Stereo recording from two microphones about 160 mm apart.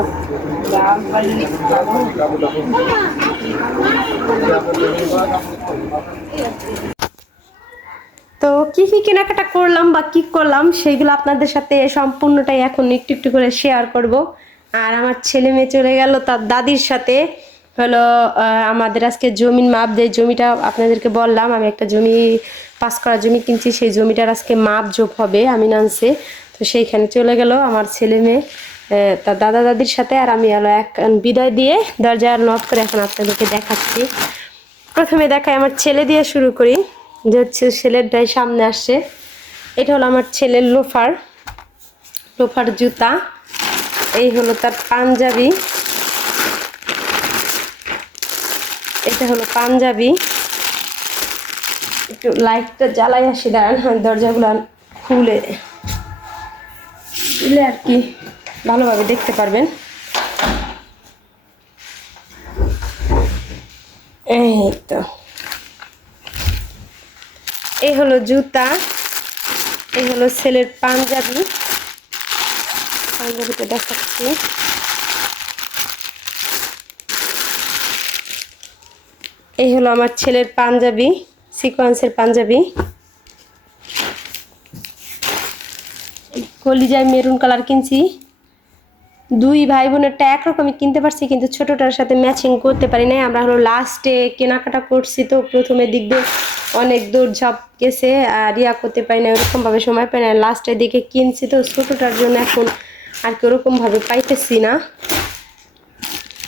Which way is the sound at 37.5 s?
15° right (ahead or behind).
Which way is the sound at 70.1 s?
15° right (ahead or behind).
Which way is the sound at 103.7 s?
35° right (ahead or behind).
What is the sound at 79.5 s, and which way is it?
Speech, 25° right (ahead or behind).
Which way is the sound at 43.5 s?
35° right (ahead or behind).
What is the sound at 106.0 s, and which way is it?
Crushing, 60° right (ahead or behind).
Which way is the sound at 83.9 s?
50° right (ahead or behind).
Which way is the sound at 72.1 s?
30° right (ahead or behind).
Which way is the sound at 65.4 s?
20° right (ahead or behind).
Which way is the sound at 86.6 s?
Centre (ahead or behind).